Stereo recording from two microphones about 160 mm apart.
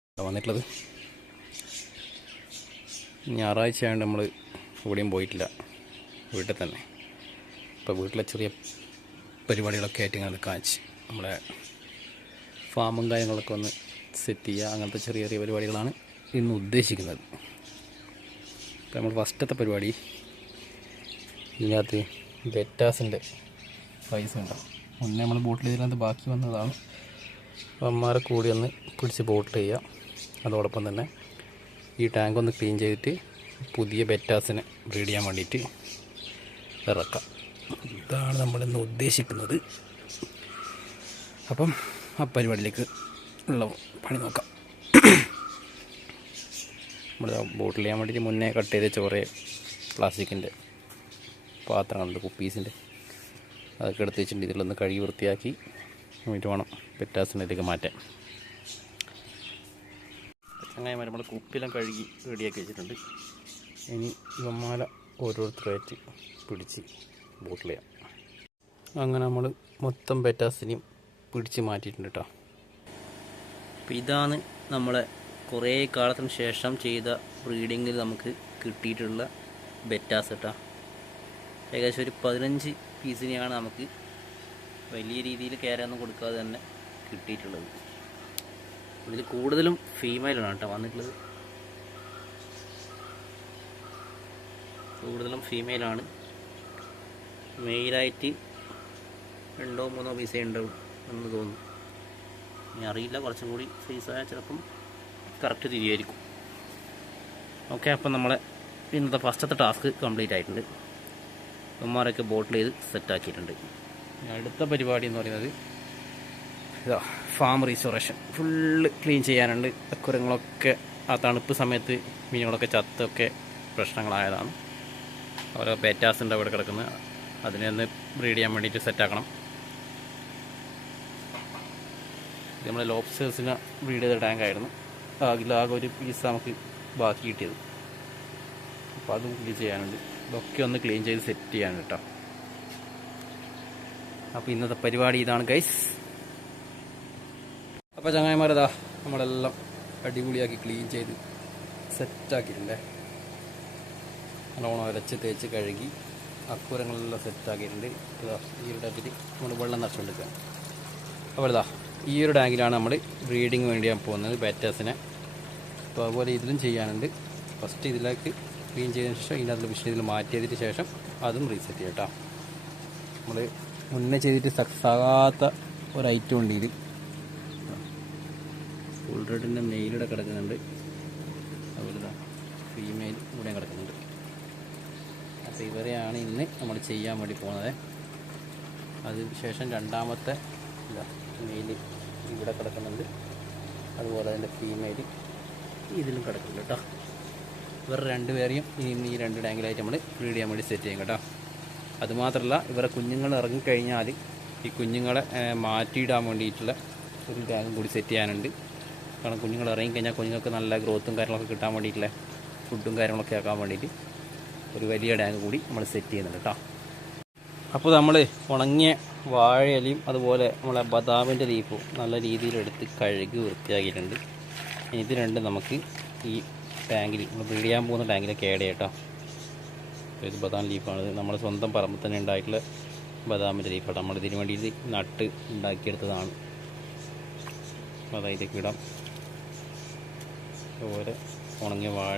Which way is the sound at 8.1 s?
Centre (ahead or behind).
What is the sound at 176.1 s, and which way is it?
Speech, 25° right (ahead or behind).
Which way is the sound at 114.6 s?
Centre (ahead or behind).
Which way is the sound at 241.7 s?
10° left (ahead or behind).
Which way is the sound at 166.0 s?
5° right (ahead or behind).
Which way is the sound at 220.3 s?
Centre (ahead or behind).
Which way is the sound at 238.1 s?
15° left (ahead or behind).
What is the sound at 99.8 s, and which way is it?
Speech, 15° right (ahead or behind).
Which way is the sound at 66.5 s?
10° right (ahead or behind).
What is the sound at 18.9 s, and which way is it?
Speech, 5° right (ahead or behind).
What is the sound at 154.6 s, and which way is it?
Speech, 5° left (ahead or behind).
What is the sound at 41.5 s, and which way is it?
Speech, 5° left (ahead or behind).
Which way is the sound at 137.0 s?
Centre (ahead or behind).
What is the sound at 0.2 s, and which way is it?
Speech, 5° left (ahead or behind).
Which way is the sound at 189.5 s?
Centre (ahead or behind).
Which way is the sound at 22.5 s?
5° right (ahead or behind).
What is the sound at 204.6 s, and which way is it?
Speech, 5° right (ahead or behind).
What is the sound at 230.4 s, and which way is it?
Speech, centre (ahead or behind).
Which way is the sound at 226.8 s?
5° left (ahead or behind).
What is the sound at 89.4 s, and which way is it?
Speech, 10° right (ahead or behind).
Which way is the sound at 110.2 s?
15° right (ahead or behind).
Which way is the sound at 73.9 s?
Centre (ahead or behind).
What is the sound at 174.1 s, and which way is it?
Speech, 20° right (ahead or behind).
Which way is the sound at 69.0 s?
5° right (ahead or behind).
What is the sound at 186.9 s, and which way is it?
Speech, 5° right (ahead or behind).